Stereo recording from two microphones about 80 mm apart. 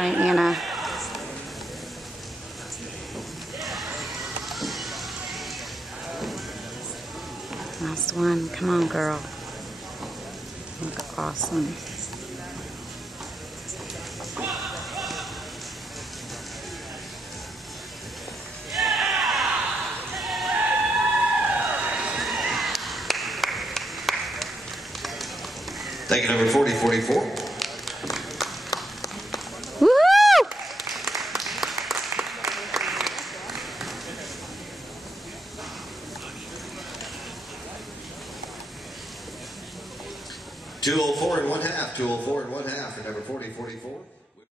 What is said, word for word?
Anna. Last one. Come on, girl. Look awesome. Thank you, number forty forty-four. Woo! two oh four and one half, two oh four and one half for number forty forty-four.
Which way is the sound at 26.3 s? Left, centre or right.
Centre.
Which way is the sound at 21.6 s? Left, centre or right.
Centre.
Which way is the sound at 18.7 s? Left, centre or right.
Centre.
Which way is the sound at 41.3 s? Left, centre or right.
Left.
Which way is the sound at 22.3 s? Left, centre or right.
Centre.